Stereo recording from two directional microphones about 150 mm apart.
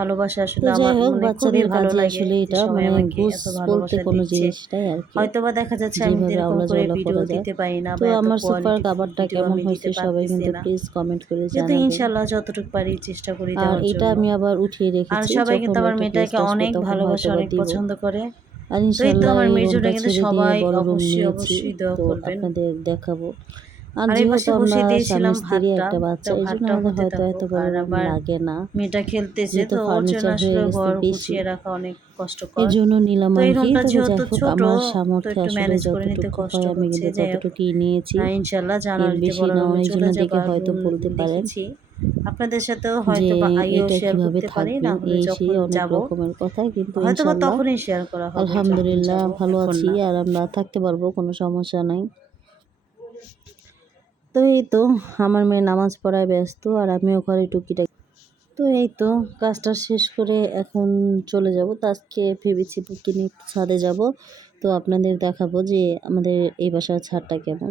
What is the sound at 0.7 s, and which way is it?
Speech, 30° right (ahead or behind).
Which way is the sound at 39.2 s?
35° right (ahead or behind).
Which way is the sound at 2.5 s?
15° right (ahead or behind).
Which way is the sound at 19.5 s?
5° right (ahead or behind).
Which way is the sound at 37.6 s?
35° right (ahead or behind).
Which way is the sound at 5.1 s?
15° right (ahead or behind).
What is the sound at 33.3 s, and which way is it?
Speech, 10° right (ahead or behind).